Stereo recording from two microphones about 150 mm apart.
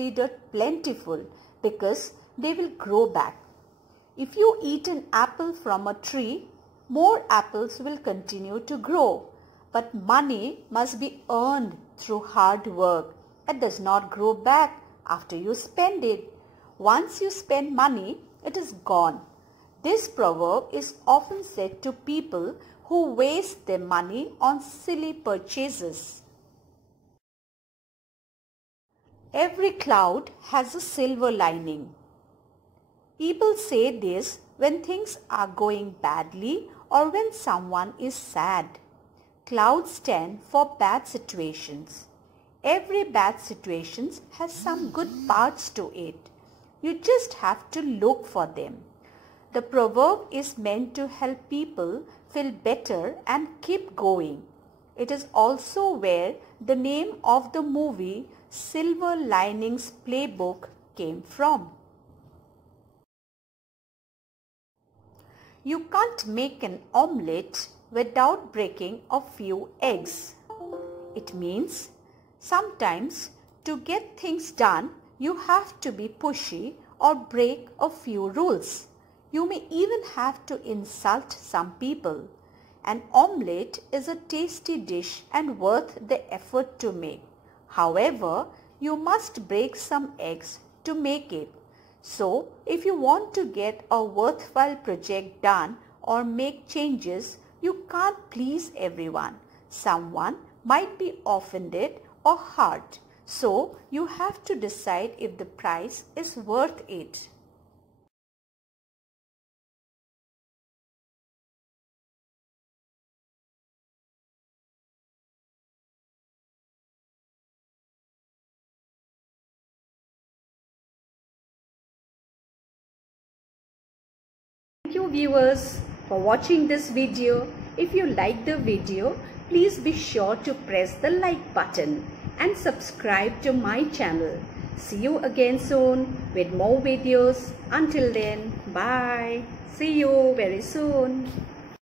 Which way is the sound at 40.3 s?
Centre (ahead or behind).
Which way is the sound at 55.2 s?
5° right (ahead or behind).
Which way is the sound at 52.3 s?
40° right (ahead or behind).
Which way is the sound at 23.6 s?
20° left (ahead or behind).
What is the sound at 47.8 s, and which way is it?
Speech, 40° right (ahead or behind).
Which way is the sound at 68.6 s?
40° right (ahead or behind).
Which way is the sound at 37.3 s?
Centre (ahead or behind).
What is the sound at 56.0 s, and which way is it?
Speech, 40° right (ahead or behind).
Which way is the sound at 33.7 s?
35° right (ahead or behind).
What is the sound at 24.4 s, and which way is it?
A woman's voice, centre (ahead or behind).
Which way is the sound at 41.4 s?
30° right (ahead or behind).